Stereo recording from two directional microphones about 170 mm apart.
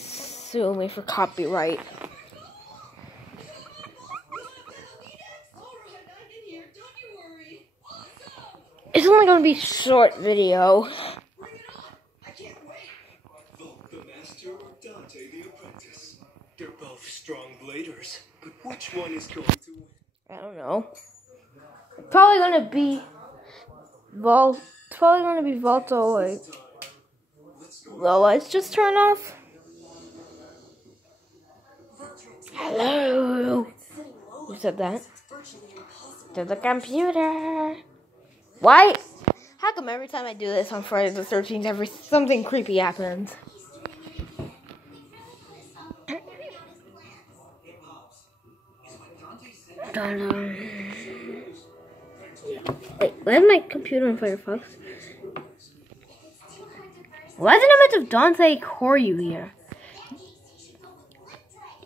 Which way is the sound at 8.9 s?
10° right (ahead or behind).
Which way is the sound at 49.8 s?
10° right (ahead or behind).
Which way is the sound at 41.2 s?
30° left (ahead or behind).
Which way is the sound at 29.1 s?
15° right (ahead or behind).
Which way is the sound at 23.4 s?
Centre (ahead or behind).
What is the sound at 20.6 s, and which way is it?
Speech, centre (ahead or behind).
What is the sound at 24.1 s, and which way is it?
Speech, 10° right (ahead or behind).